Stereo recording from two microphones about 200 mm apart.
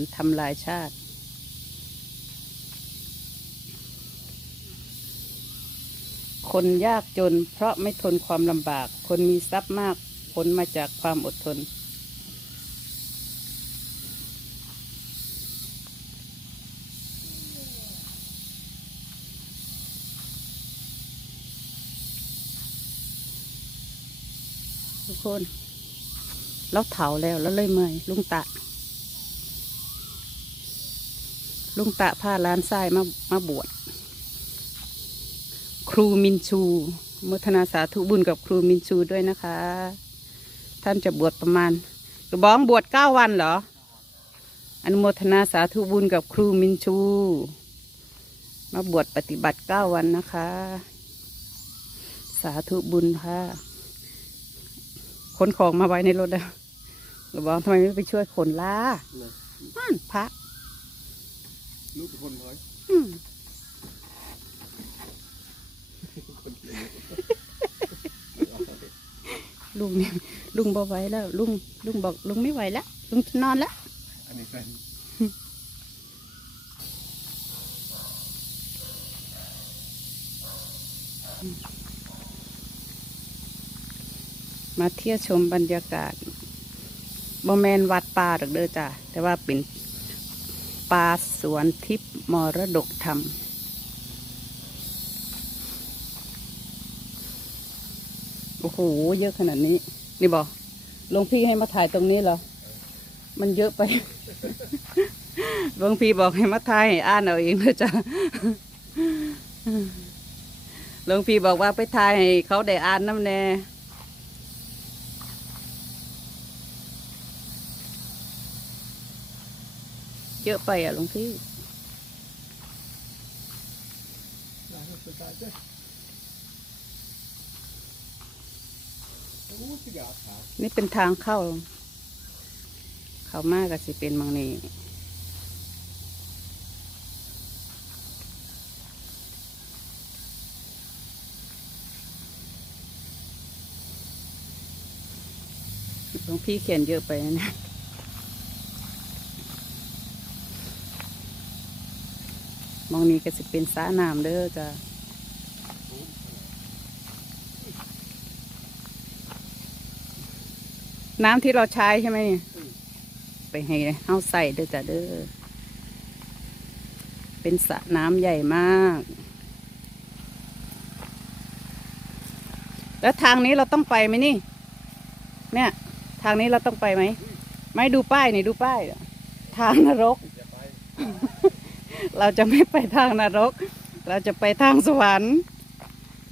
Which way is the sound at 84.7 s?
Centre (ahead or behind).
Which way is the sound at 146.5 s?
5° left (ahead or behind).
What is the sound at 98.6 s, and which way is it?
Speech, 5° left (ahead or behind).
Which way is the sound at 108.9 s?
Centre (ahead or behind).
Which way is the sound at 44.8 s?
5° left (ahead or behind).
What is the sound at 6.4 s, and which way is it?
Speech, 5° right (ahead or behind).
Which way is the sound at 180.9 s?
Centre (ahead or behind).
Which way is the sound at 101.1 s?
25° left (ahead or behind).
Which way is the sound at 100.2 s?
5° left (ahead or behind).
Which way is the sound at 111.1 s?
Centre (ahead or behind).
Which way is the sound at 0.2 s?
5° left (ahead or behind).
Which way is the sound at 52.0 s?
5° left (ahead or behind).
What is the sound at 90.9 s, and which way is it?
Speech, centre (ahead or behind).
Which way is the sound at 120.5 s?
Centre (ahead or behind).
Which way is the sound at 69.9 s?
Centre (ahead or behind).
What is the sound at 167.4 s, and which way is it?
Speech, centre (ahead or behind).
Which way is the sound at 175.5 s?
5° right (ahead or behind).